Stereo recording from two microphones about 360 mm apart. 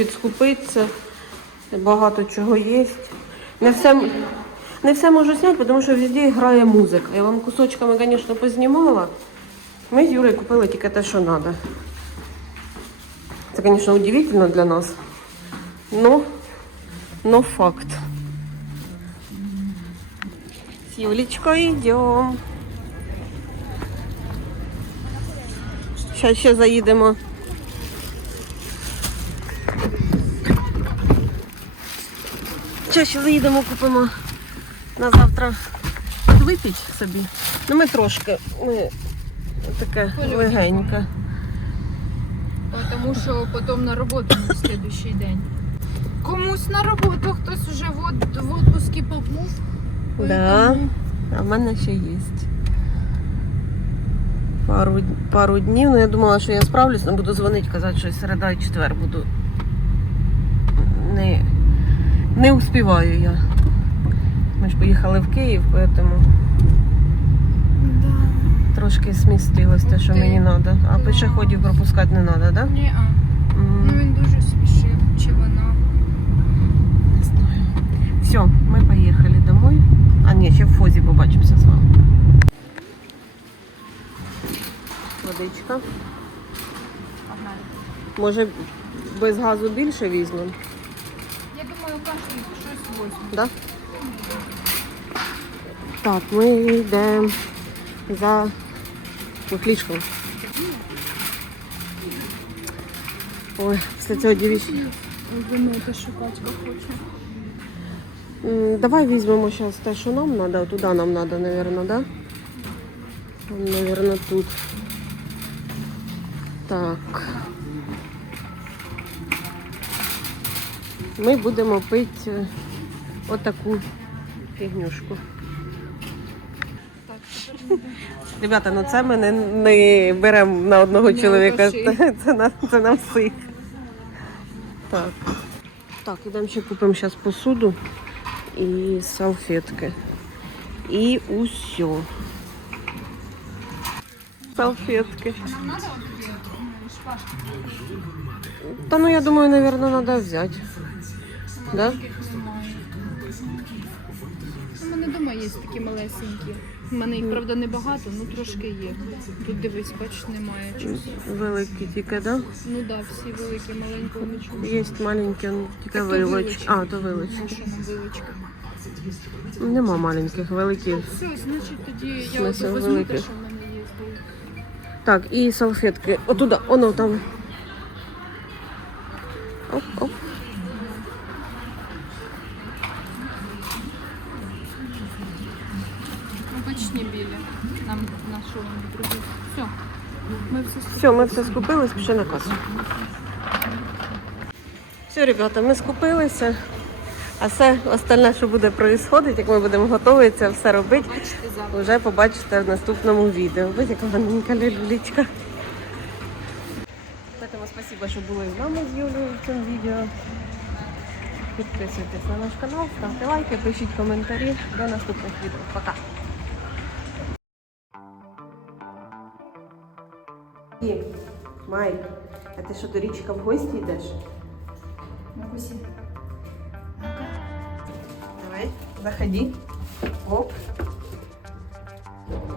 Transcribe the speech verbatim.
Підскупитися, багато чого є. Не все, не все можу зняти, тому що везде грає музика. Я вам кусочками, звісно, познімала. Ми з Юрою купили тільки те, що треба. Це, звісно, удивительно для нас, но, но факт. С Юлечкой йдемо. Зараз ще заїдемо. Зараз ще заїдемо, купимо на завтра випити собі. Ну ми трошки, ми таке легеньке. Тому що потім на роботу на наступний день. Комусь на роботу, хтось вже в, в відпуску побув. Да, а в мене ще є. Пару, пару днів, ну я думала, що я справлюсь, але буду дзвонити, казати, що середа і четвер буду. Не, не успіваю я. Ми ж поїхали в Київ, тому да. Трошки смістилось те, що мені треба. А да. Пішоходів пропускати не треба, так? Да? Ні, а. Mm. Ну він дуже спішив, чи вона. Не знаю. Все, ми поїхали домой. А ні, ще в Фозі побачимося з вами. Водичка. Ага. Може без газу більше візьмемо? Я думаю, кожен щось возьме. Да? Так, ми йдемо за вихлішком. Ой, після цього дівчата. Винути шукати, як хочу. Давай візьмемо зараз те, що нам треба. Туди нам треба, мабуть, да? Мабуть, тут. Так. Ми будемо пити отаку фігнюшку. Ребята, ну це ми не, не беремо на одного не чоловіка, це, на, це на всіх. Так. Так, ідемо ще купимо зараз посуду і салфетки. І усьо. Салфетки. Та ну я думаю, наверное, надо взять. Да? У мене вдома є такі малесенькі. У мене їх, правда, небагато, але трошки є. Тут, дивись, бачиш, немає чогось. Великі тільки, да? Ну так, да, всі великі, маленького нічого. Є маленькі, тільки вилочки. А, то вилочки. Нема маленьких, великих. Все, значить, тоді я ось візьму те, що в мене є. Так, і салфетки. Отуда, воно там. Оп, оп. Обичні білі. Нам на що вам друзі. Все. Ми все скупили. Все, ми все скупились, пішли на касу. Все, ребята, ми скупилися. А все остальне, що буде відбуватися, як ми будемо готуватися, все робити, вже побачите в наступному відео. Ось яка гарненька люлечка. Тому спасибо, що були з нами з Юлею в цьому відео. Підписуйтесь на наш канал, ставте лайки, пишіть коментарі. До наступних відео. Пока! Майк, а ти що, до Річка в гості йдеш? На кусі. Давай, заходи. Оп.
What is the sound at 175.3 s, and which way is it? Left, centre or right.
Speech, centre.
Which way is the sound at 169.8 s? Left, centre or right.
Centre.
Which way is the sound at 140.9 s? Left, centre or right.
Centre.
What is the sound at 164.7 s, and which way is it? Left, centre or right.
Speech, centre.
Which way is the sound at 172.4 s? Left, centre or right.
Centre.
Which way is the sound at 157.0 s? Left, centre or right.
Left.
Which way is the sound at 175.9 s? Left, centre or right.
Left.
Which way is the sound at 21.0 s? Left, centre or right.
Centre.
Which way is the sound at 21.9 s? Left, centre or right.
Right.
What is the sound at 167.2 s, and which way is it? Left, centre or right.
Speech, left.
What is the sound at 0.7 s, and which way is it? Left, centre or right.
Speech, right.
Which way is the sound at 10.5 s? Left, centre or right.
Right.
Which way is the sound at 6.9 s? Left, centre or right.
Right.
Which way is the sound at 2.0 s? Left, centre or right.
Centre.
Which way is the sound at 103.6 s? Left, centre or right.
Centre.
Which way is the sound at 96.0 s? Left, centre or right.
Centre.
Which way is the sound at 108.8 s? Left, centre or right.
Centre.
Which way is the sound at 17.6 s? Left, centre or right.
Right.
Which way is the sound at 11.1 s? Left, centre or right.
Right.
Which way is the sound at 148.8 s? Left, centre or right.
Centre.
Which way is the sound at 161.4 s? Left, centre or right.
Centre.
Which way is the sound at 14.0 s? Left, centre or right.
Centre.